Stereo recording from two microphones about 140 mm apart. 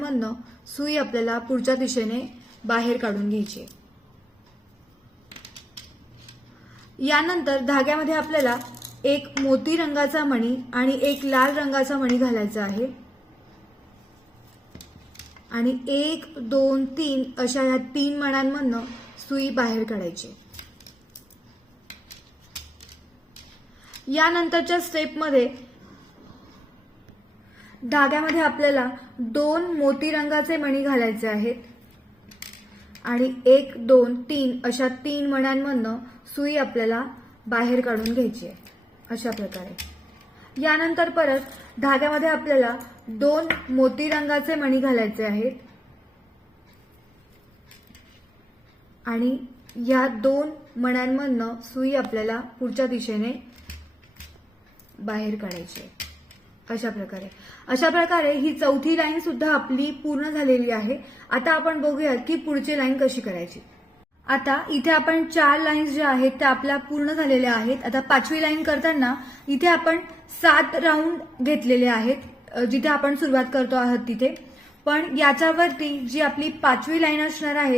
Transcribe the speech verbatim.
म्हणणं सुई आपल्याला पुढच्या दिशेने बाहेर काढून घ्यायची. यानंतर धाग्यामध्ये आपल्याला एक मोती रंगाचा मणी आणि एक लाल रंगाचा मणी घालायचा आहे आणि एक दोन तीन अशा या तीन मण्यांमधनं सुई बाहेर काढायची. यानंतरच्या स्टेपमध्ये धाग्यामध्ये आपल्याला दोन मोती रंगाचे मणी घालायचे आहेत आणि एक दोन तीन अशा तीन मण्यांमधनं सुई आपल्याला बाहेर काढून घ्यायची आहे अशा प्रकारे. यानंतर परत धाग्यामध्ये आपल्याला दोन मोती रंगाचे मणी घालायचे आहेत आणि या दोन मण्यांमधनं सुई आपल्याला पुढच्या दिशेने बाहेर काढायची आहे अशा प्रकारे. अशा प्रकारे ही चौथी लाईन सुद्धा आपली पूर्ण झालेली आहे. आता आपण बघूया की पुढची लाईन कशी करायची. आता इथे आपण चार लाईन्स ज्या आहेत त्या आपल्या पूर्ण झालेल्या आहेत. आता पाचवी लाईन करताना इथे आपण सात राऊंड घेतलेले आहेत जिथे आपण सुरुवात करतो आहोत तिथे. पण याच्यावरती जी आपली पाचवी लाईन असणार आहे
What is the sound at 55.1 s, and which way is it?
Speech, 5° left (ahead or behind).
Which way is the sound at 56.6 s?
5° left (ahead or behind).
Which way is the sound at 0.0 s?
10° left (ahead or behind).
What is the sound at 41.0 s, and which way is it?
A woman's voice, 20° left (ahead or behind).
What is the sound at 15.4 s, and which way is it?
A woman's voice, 15° left (ahead or behind).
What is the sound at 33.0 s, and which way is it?
A woman's voice, 5° left (ahead or behind).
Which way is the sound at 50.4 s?
15° left (ahead or behind).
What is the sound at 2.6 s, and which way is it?
A woman's voice, centre (ahead or behind).